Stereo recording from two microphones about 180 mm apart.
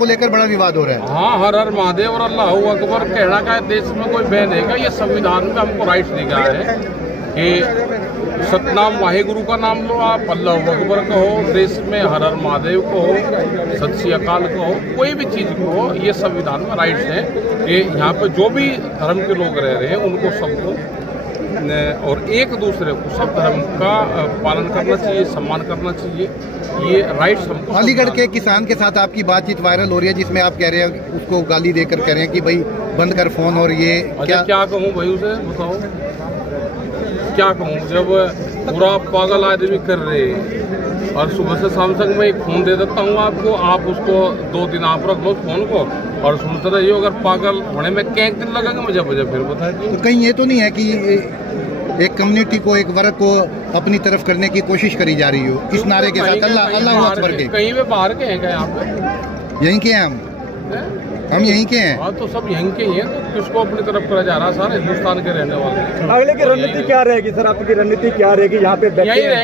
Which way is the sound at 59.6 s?
65° left (ahead or behind).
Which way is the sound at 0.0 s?
55° left (ahead or behind).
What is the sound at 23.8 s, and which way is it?
Speech, centre (ahead or behind).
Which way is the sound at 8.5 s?
Centre (ahead or behind).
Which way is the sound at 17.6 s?
Centre (ahead or behind).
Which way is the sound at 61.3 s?
70° left (ahead or behind).